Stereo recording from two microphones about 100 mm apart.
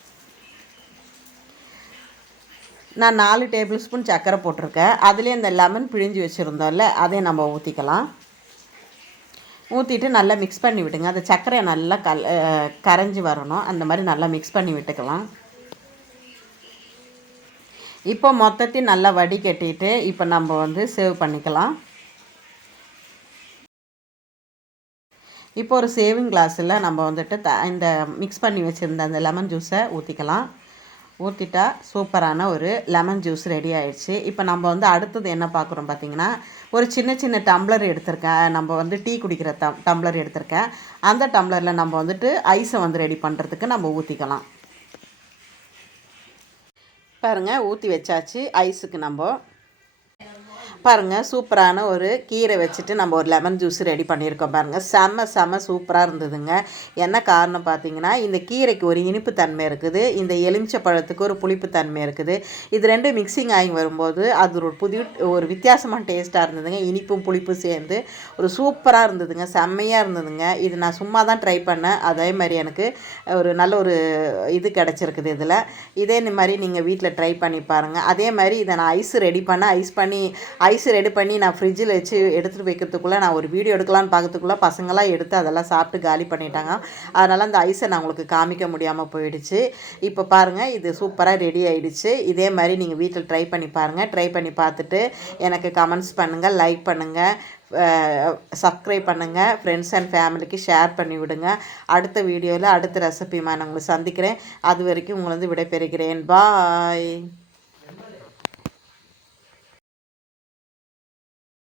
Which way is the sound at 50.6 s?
45° right (ahead or behind).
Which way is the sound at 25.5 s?
40° right (ahead or behind).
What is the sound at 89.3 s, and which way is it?
A woman's voice, 35° right (ahead or behind).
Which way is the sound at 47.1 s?
45° right (ahead or behind).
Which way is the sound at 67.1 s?
35° right (ahead or behind).